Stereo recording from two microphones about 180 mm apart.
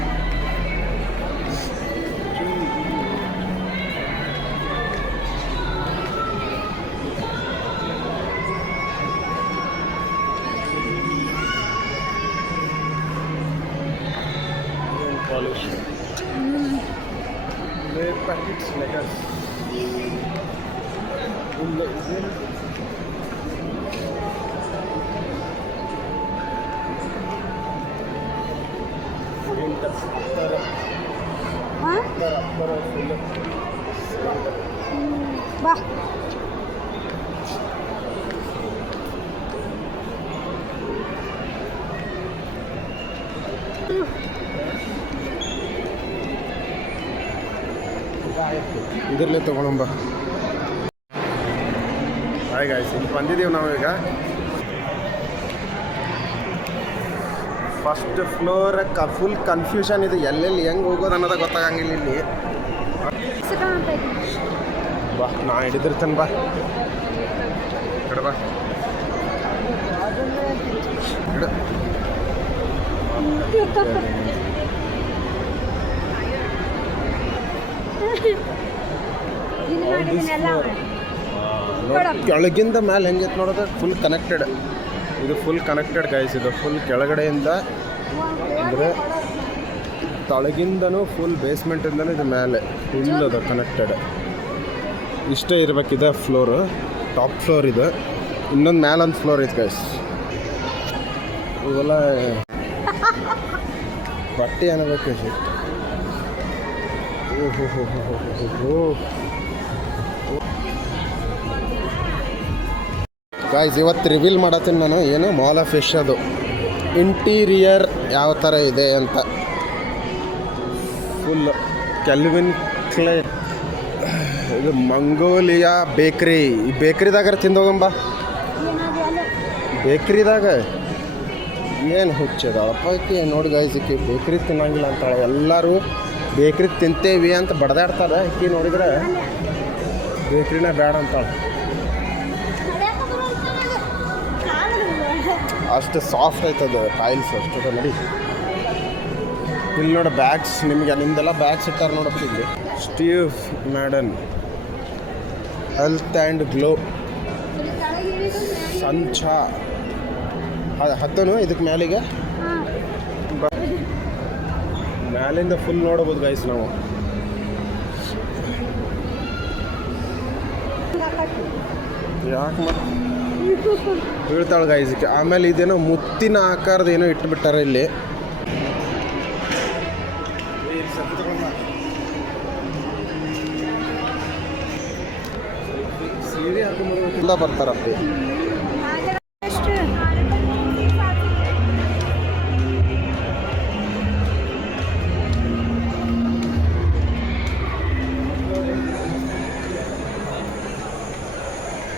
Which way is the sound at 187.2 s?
20° left (ahead or behind).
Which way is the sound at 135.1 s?
50° left (ahead or behind).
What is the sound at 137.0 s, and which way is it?
A man's voice, 60° left (ahead or behind).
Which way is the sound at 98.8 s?
20° left (ahead or behind).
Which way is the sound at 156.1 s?
35° left (ahead or behind).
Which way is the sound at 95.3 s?
35° left (ahead or behind).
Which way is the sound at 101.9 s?
25° left (ahead or behind).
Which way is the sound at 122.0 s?
65° left (ahead or behind).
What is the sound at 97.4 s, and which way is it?
Speech, 55° left (ahead or behind).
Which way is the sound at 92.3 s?
25° left (ahead or behind).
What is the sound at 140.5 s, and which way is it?
A man's voice, 65° left (ahead or behind).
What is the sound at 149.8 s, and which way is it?
Speech, 45° left (ahead or behind).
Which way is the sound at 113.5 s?
25° left (ahead or behind).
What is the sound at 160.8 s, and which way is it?
Speech, 50° left (ahead or behind).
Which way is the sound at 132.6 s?
30° left (ahead or behind).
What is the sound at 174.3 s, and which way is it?
Speech, 65° left (ahead or behind).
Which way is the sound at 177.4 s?
35° left (ahead or behind).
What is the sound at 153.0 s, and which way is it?
A man's voice, 60° left (ahead or behind).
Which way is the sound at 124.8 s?
65° left (ahead or behind).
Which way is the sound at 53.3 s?
10° left (ahead or behind).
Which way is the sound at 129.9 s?
50° left (ahead or behind).